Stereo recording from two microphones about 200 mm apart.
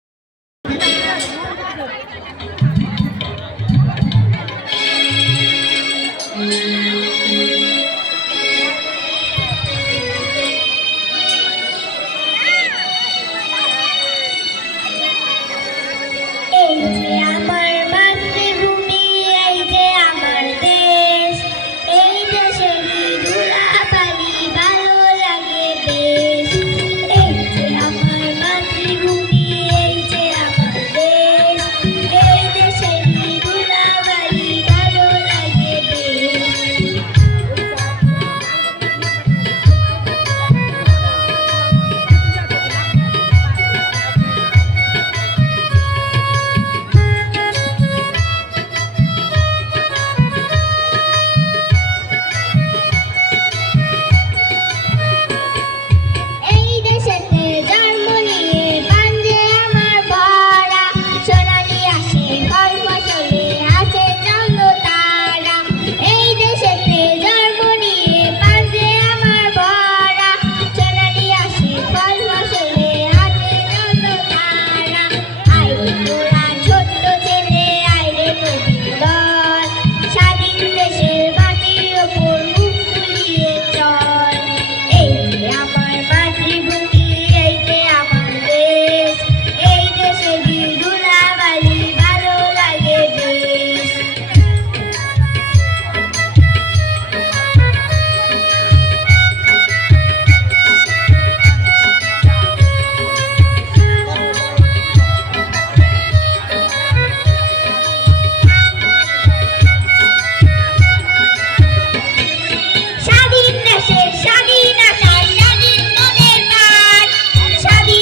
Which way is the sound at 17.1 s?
60° left (ahead or behind).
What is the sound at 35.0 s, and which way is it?
Music, 65° left (ahead or behind).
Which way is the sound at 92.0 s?
60° left (ahead or behind).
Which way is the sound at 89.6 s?
65° left (ahead or behind).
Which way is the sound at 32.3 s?
60° left (ahead or behind).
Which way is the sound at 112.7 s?
65° left (ahead or behind).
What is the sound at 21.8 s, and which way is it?
Music, 65° left (ahead or behind).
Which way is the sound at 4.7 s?
60° left (ahead or behind).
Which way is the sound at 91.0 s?
60° left (ahead or behind).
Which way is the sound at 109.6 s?
65° left (ahead or behind).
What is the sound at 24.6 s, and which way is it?
Child singing, 65° left (ahead or behind).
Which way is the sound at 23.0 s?
30° right (ahead or behind).